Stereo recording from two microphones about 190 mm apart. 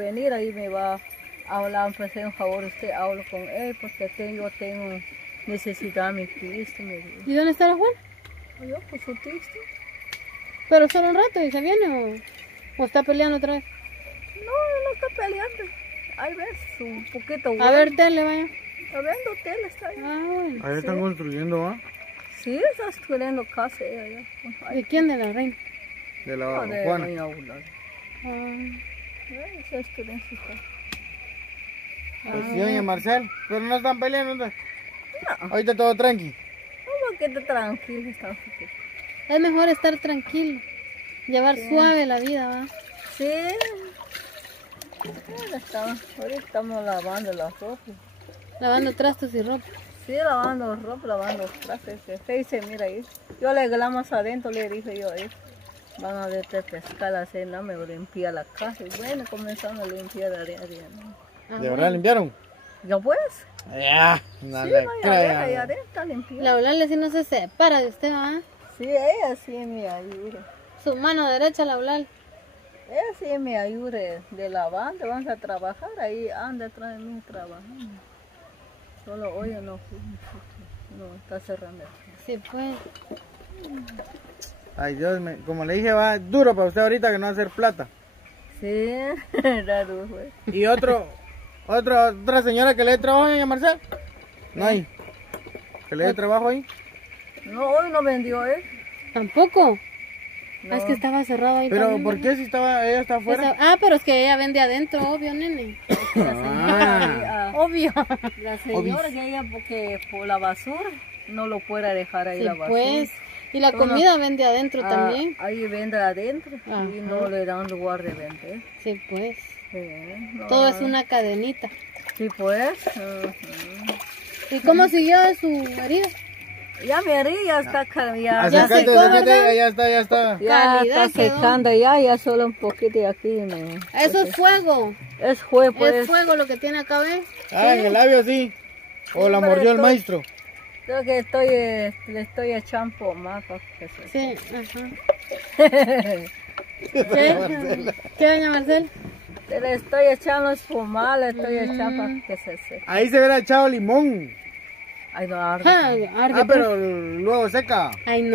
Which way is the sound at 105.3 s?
90° right.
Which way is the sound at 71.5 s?
55° right (ahead or behind).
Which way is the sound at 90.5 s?
10° right (ahead or behind).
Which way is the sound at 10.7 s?
70° right (ahead or behind).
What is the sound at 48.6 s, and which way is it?
Speech, 65° right (ahead or behind).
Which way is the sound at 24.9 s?
70° right (ahead or behind).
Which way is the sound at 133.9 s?
45° right (ahead or behind).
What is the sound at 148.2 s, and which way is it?
Speech, 65° right (ahead or behind).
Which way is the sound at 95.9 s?
15° right (ahead or behind).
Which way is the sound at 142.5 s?
10° right (ahead or behind).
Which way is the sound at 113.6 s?
60° right (ahead or behind).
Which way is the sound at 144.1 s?
65° right (ahead or behind).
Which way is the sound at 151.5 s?
65° right (ahead or behind).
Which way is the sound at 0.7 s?
5° right (ahead or behind).